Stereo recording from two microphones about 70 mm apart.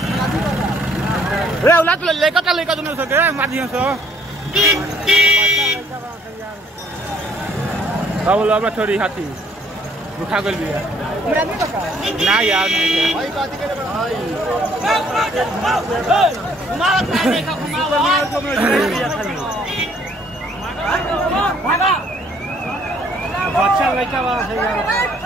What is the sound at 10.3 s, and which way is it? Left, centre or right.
A man's voice, centre.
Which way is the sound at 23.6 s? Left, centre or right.
Centre.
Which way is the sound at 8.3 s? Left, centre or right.
Centre.